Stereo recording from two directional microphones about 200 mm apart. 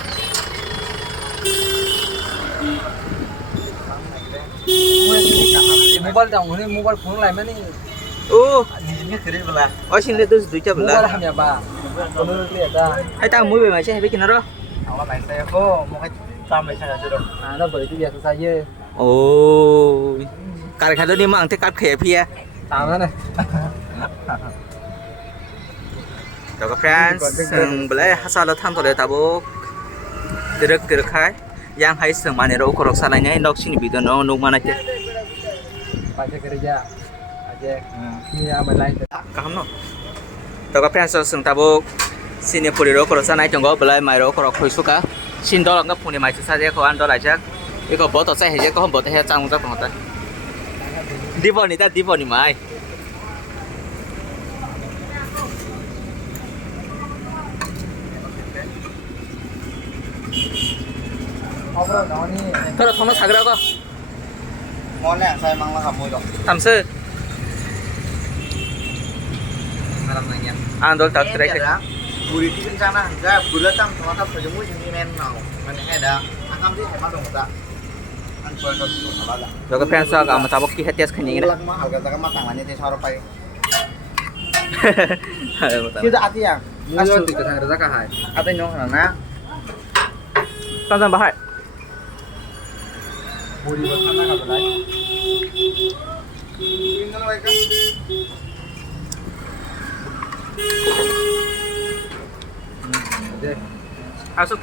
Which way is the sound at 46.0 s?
5° left (ahead or behind).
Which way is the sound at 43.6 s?
30° left (ahead or behind).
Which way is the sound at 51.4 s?
50° left (ahead or behind).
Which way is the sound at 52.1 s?
30° left (ahead or behind).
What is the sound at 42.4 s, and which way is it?
Speech, 10° left (ahead or behind).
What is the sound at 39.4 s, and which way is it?
Speech, 10° left (ahead or behind).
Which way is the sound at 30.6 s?
10° left (ahead or behind).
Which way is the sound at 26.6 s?
5° left (ahead or behind).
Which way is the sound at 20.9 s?
60° right (ahead or behind).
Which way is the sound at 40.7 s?
15° left (ahead or behind).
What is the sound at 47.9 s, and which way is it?
Speech, 45° left (ahead or behind).